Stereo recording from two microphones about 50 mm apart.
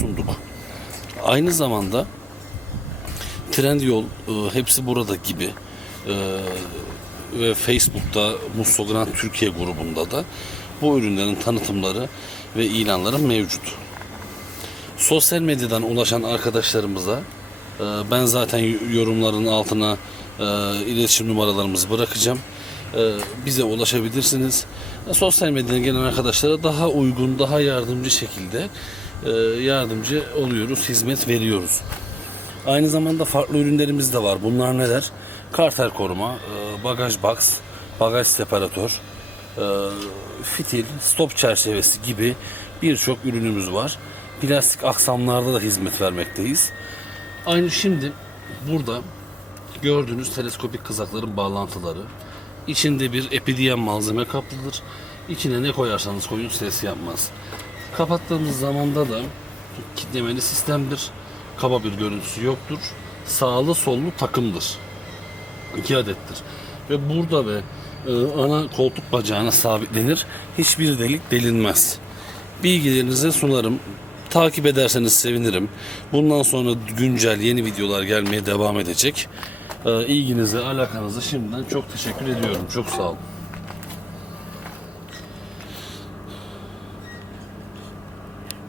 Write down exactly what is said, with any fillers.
sunduk. Aynı zamanda Trendyol, hepsi burada gibi ve Facebook'ta Mustogrant Türkiye grubunda da bu ürünlerin tanıtımları ve ilanları mevcut. Sosyal medyadan ulaşan arkadaşlarımıza ben zaten yorumların altına iletişim numaralarımızı bırakacağım. Bize ulaşabilirsiniz. Sosyal medyadan gelen arkadaşlara daha uygun, daha yardımcı şekilde yardımcı oluyoruz, hizmet veriyoruz. Aynı zamanda farklı ürünlerimiz de var. Bunlar neler? Karter koruma, bagaj box, bagaj separatör, fitil, stop çerçevesi gibi birçok ürünümüz var. Plastik aksamlarda da hizmet vermekteyiz. Aynı şimdi burada gördüğünüz teleskopik kızakların bağlantıları. İçinde bir epidiyem malzeme kaplıdır. İçine ne koyarsanız koyun ses yapmaz. Kapattığımız zamanda da kilitlemeli sistemdir. Kaba bir görüntüsü yoktur. Sağlı sollu takımdır. İki adettir. Ve burada ve e, ana koltuk bacağına sabitlenir. Hiçbir delik delinmez. Bilgilerinize sunarım. Takip ederseniz sevinirim. Bundan sonra güncel yeni videolar gelmeye devam edecek. E, ilginize, alakanıza şimdiden çok teşekkür ediyorum. Çok sağ olun.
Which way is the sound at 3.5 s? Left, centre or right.
Centre.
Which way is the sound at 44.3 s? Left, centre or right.
Right.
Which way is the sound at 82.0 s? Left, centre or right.
Centre.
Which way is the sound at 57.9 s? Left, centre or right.
Centre.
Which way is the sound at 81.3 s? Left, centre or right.
Centre.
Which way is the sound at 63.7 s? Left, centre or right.
Centre.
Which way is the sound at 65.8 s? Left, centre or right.
Centre.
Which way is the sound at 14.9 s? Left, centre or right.
Centre.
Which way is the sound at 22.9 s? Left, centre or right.
Centre.